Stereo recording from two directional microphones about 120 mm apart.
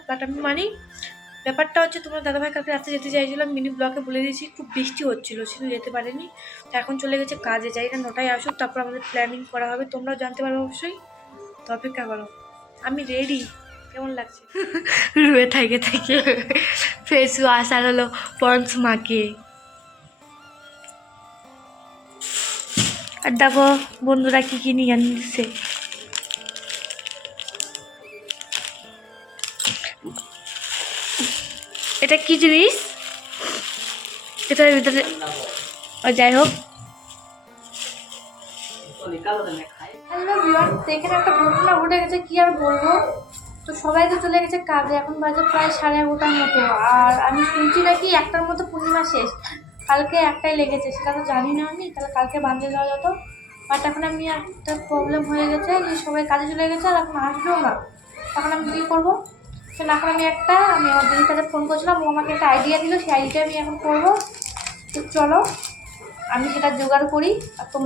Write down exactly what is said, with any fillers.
But আমি মানি ব্যাপারটা হচ্ছে তোমার দাদাভাই কালকে রাস্তা যেতে চাইছিলাম, মিনি ব্লকে বলে দিয়েছি খুব বৃষ্টি হচ্ছিলো, সেটা যেতে পারেনি। তো এখন চলে গেছে কাজে, যাই না নটায় আসুক, তারপর আমাদের প্ল্যানিং করা হবে, তোমরাও জানতে পারবে অবশ্যই। তো অপেক্ষা করো, আমি রেডি। কেমন লাগছে? রুয়ে থাকে থাকে ফেস ওয়াশ আর হলো পন্স মাকে। আর দেখো বন্ধুরা কী কী নিয়ে আনছে। এটা কি জিনিস? এটার ভিতরে যাই হোক, হ্যালো ভিউয়ার্স, এখানে একটা ঘটনা ঘটে গেছে, কি আর বলবো। তো সবাই তো চলে গেছে কাজে, এখন বাজে প্রায় সাড়ে এগারোটার মতো। আর আমি শুনছি নাকি একটার মতো পূর্ণিমা শেষ, কালকে একটাই লেগেছে, সেটা তো জানি না আমি, তাহলে কালকে বাঁধতে যাওয়া যেত। বাট এখন আমি একটা প্রবলেম হয়ে গেছে যে সবাই কাজে চলে গেছে আর এখন আসবেও না, তখন আমি কী করবো? তো এখন আমি একটা আমি আমার দিদির কাছে ফোন করছিলাম, ও আমাকে একটা আইডিয়া দিল, সেই আইডিয়া আমি এখন করবো। তো চলো আমি সেটা জোগাড় করি আর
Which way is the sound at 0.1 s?
5° right (ahead or behind).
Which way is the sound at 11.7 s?
5° right (ahead or behind).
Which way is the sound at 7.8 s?
5° right (ahead or behind).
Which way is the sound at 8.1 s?
15° right (ahead or behind).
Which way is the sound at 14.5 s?
20° right (ahead or behind).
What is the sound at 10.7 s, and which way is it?
Speech, 15° right (ahead or behind).